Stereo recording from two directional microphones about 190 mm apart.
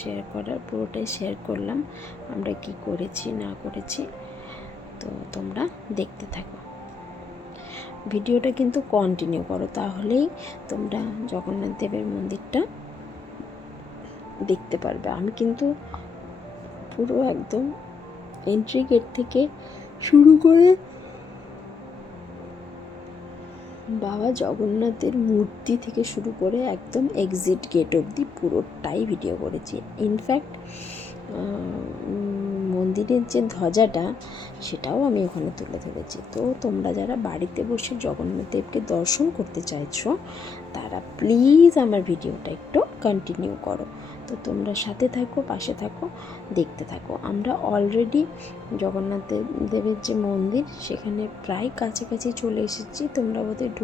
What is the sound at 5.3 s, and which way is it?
Speech, 15° left (ahead or behind).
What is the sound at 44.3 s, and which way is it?
Speech, 15° left (ahead or behind).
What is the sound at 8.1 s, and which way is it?
Speech, 10° left (ahead or behind).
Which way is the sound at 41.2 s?
20° left (ahead or behind).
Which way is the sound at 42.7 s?
15° left (ahead or behind).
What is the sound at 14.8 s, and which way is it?
Speech, 15° left (ahead or behind).